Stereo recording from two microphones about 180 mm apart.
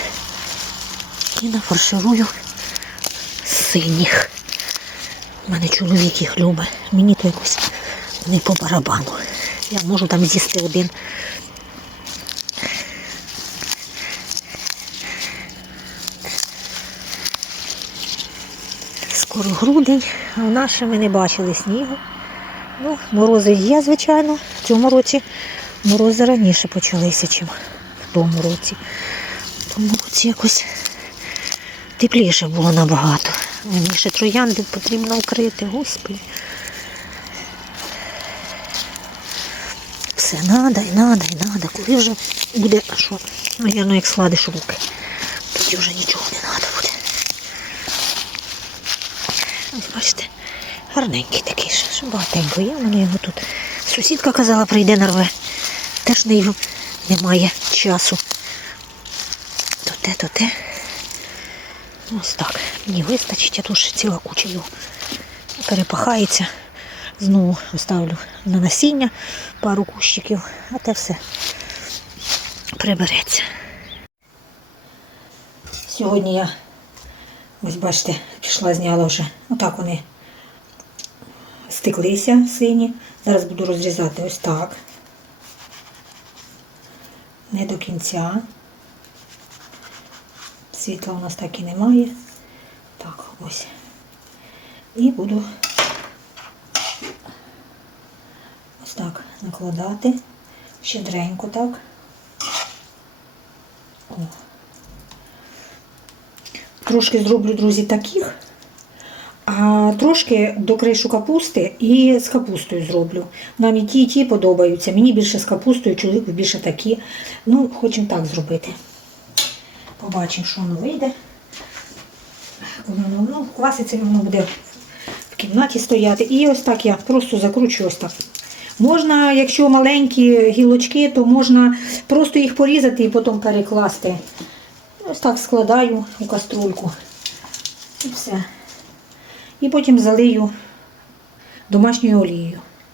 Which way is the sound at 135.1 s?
30° right (ahead or behind).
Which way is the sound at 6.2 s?
25° right (ahead or behind).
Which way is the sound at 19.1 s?
15° right (ahead or behind).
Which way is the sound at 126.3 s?
40° right (ahead or behind).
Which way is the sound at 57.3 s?
10° right (ahead or behind).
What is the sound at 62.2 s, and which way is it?
Speech, 5° right (ahead or behind).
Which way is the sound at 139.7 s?
45° right (ahead or behind).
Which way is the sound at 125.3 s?
40° right (ahead or behind).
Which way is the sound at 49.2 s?
5° right (ahead or behind).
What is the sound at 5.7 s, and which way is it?
Speech, 15° right (ahead or behind).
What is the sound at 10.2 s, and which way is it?
Speech, 10° right (ahead or behind).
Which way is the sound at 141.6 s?
50° right (ahead or behind).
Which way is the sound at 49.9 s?
Centre (ahead or behind).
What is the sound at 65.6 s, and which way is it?
A woman's voice, 5° right (ahead or behind).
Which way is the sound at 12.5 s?
15° right (ahead or behind).